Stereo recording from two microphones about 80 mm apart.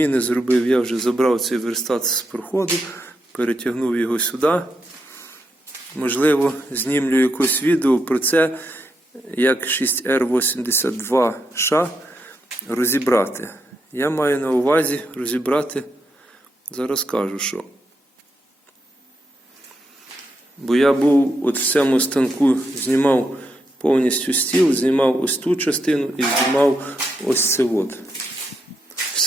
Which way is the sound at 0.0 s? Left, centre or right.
Centre.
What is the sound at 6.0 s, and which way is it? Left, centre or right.
Speech, left.